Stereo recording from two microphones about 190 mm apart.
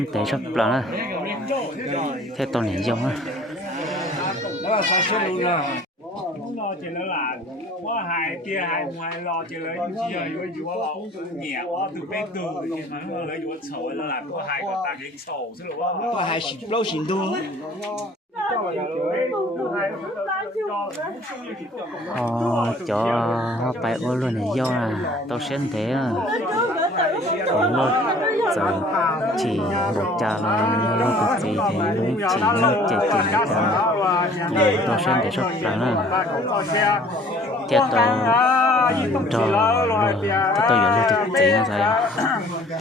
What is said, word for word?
để sắp là theo toàn nhảy dòng á lo chuyện nó là quá hài kia hài ngoài lo chuyện lấy chỉ là如果我nhẹ我từ bên từ thì mà nó lấy 如果丑nó làm quá hài còn ta cái丑chứ đúng không? Quá hài lâu xỉn đu. Ờ cho bài ô luôn này do là tao xem thế à còn lo giờ chỉ một trà là lo cực gì thì mới chỉ nó chỉ chỉ một trà là tao xem để sắp lại là theo tao cho rồi theo tao giờ lo cực gì nó sao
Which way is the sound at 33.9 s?
15° left (ahead or behind).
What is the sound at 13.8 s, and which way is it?
A man's voice, 50° left (ahead or behind).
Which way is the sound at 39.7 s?
15° left (ahead or behind).